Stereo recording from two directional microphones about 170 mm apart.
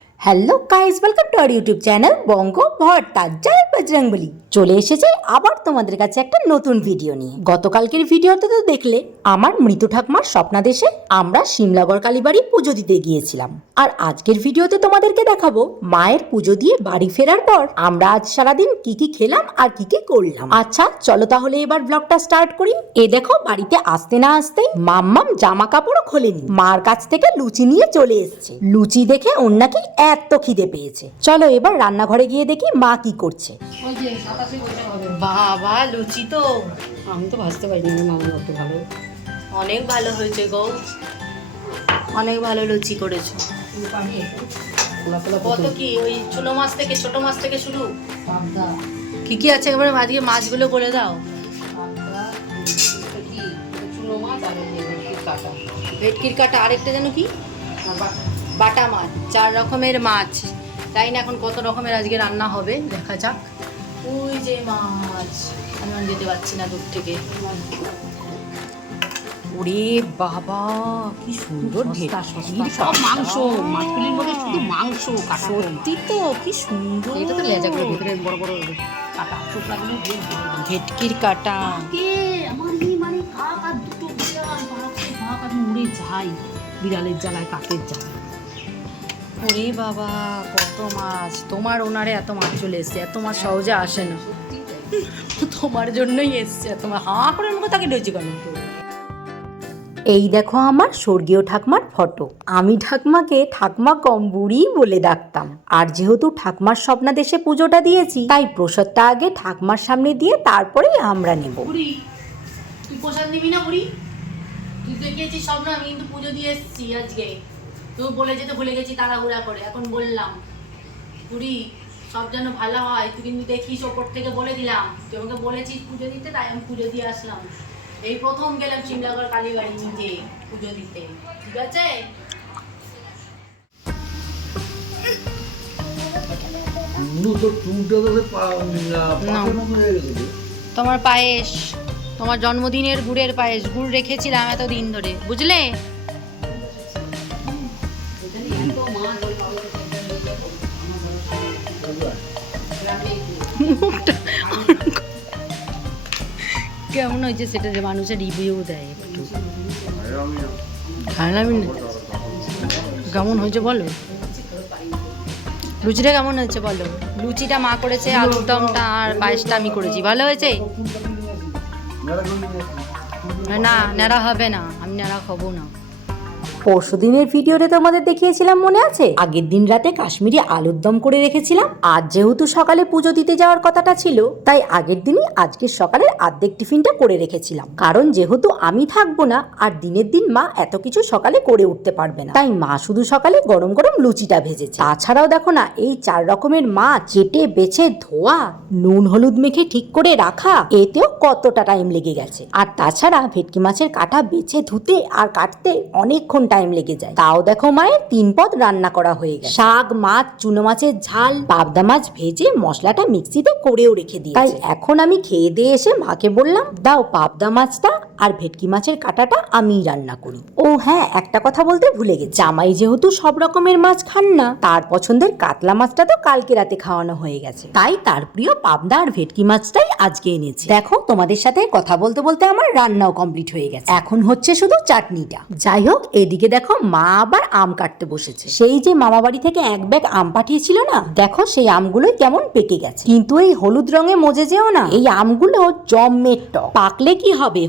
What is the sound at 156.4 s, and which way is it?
Music, 5° right (ahead or behind).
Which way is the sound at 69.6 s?
10° right (ahead or behind).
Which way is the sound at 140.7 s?
Centre (ahead or behind).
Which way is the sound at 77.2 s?
20° left (ahead or behind).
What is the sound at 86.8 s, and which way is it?
Speech, 5° right (ahead or behind).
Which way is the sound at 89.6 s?
Centre (ahead or behind).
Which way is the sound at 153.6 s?
10° right (ahead or behind).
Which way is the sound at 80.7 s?
5° right (ahead or behind).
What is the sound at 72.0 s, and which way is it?
Speech, 10° right (ahead or behind).